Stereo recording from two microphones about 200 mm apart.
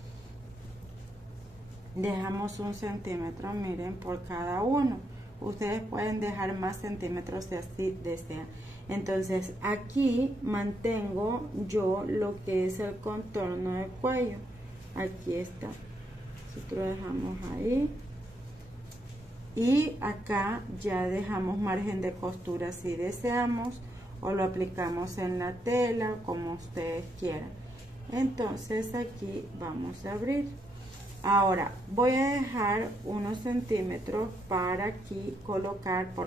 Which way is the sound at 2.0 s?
15° right (ahead or behind).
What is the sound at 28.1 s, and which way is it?
A woman's voice, 20° right (ahead or behind).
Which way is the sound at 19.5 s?
15° right (ahead or behind).